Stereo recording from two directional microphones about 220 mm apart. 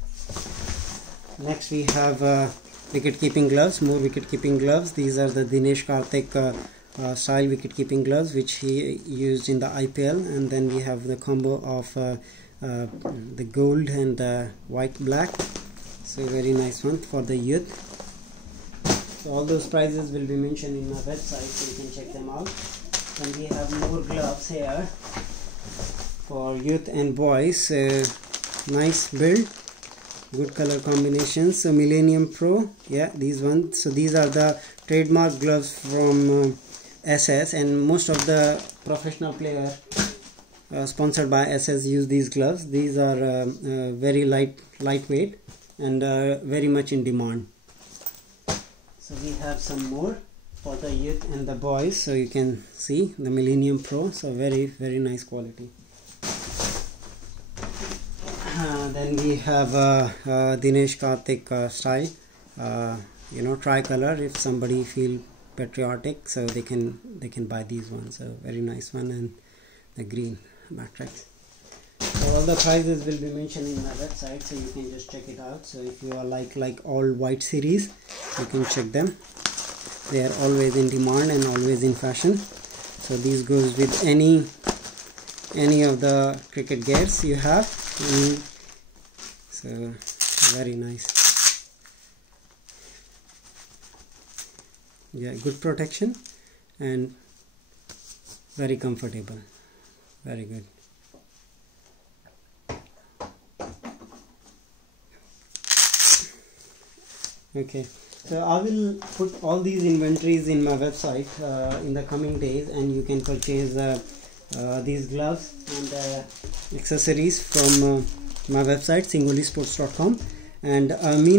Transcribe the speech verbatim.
Next we have uh, wicket keeping gloves, more wicket keeping gloves. These are the Dinesh Karthik uh, uh, style wicket keeping gloves which he used in the I P L. And then we have the combo of uh, uh, the gold and the white black. So very nice one for the youth. So all those prices will be mentioned in my website, so you can check them out. And we have more gloves here for youth and boys. Uh, nice build, good color combinations. So Millennium Pro, yeah, these ones. So these are the trademark gloves from uh, S S, and most of the professional players uh, sponsored by S S use these gloves. These are uh, uh, very light, lightweight, and uh, very much in demand. So we have some more for the youth and the boys. So you can see the Millennium Pro. So very very nice quality. Uh, then we have uh, uh, Dinesh Karthik uh, style, uh, you know, tricolor. If somebody feel patriotic, so they can they can buy these ones. So very nice one, and the green matrix. So all the prices will be mentioned in my website, so you can just check it out. So if you are like like all white series, you can check them. They are always in demand and always in fashion. So these goes with any any of the cricket gears you have. Mm. So very nice. Yeah, good protection and very comfortable. Very good. Okay, so I will put all these inventories in my website uh, in the coming days, and you can purchase uh, uh, these gloves and uh, accessories from uh, my website singoli sports dot com. And uh, me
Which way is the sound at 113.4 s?
50° right (ahead or behind).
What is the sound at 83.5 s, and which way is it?
Speech, 50° right (ahead or behind).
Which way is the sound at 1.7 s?
50° right (ahead or behind).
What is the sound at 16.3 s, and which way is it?
Speech, 50° right (ahead or behind).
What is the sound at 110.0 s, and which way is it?
Speech, 50° right (ahead or behind).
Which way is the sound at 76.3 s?
50° right (ahead or behind).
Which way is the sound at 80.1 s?
50° right (ahead or behind).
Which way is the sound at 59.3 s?
50° right (ahead or behind).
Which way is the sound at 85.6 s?
50° right (ahead or behind).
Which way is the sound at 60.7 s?
50° right (ahead or behind).